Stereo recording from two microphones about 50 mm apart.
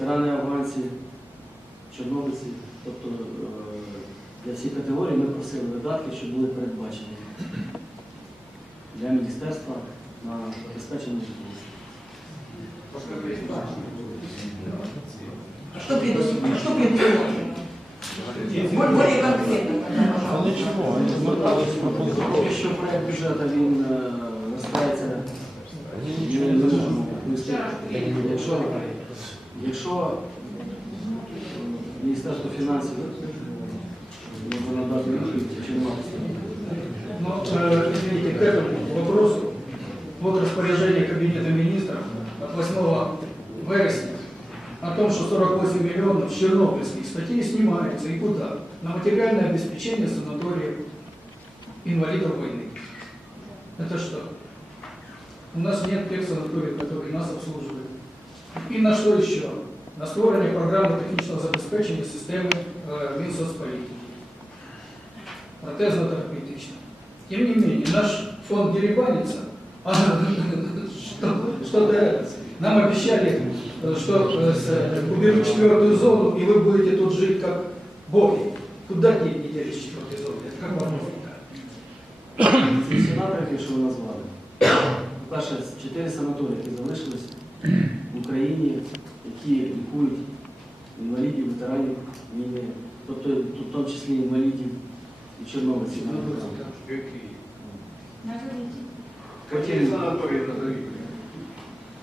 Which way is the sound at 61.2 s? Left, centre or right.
Centre.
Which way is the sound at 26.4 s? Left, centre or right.
Centre.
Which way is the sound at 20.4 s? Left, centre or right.
Centre.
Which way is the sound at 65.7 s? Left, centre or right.
Centre.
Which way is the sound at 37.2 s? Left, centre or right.
Centre.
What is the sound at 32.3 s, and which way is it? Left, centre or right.
A man's voice, centre.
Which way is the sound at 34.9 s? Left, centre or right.
Centre.